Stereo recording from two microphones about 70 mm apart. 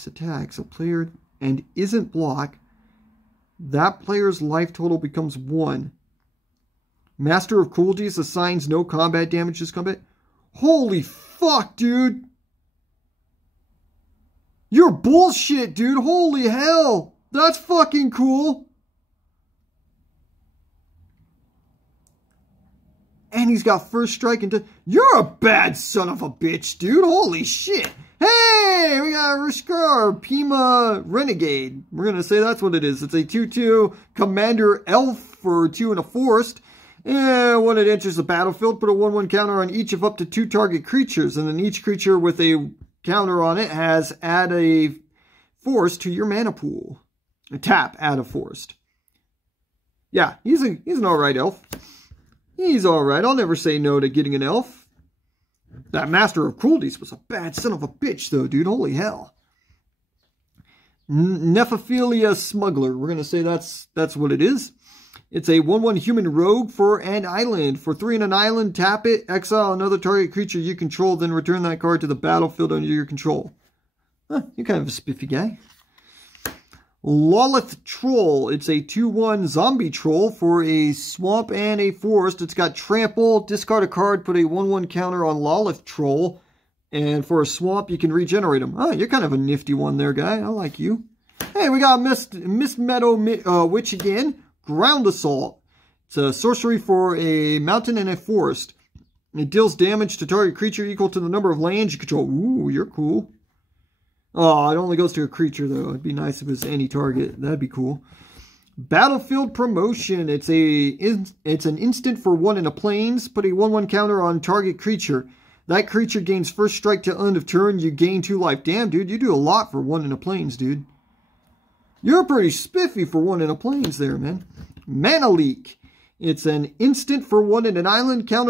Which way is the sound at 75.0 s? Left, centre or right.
Right.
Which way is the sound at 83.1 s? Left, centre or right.
Centre.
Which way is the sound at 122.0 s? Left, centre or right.
Right.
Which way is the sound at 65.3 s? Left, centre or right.
Right.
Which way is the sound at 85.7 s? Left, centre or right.
Centre.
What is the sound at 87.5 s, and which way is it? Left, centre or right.
Speech, centre.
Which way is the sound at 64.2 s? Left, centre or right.
Right.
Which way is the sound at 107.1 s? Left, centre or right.
Right.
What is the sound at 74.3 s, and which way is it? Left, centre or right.
Speech, centre.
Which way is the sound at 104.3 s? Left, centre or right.
Right.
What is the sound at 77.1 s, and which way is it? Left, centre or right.
Speech, right.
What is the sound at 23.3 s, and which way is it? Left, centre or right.
Speech, right.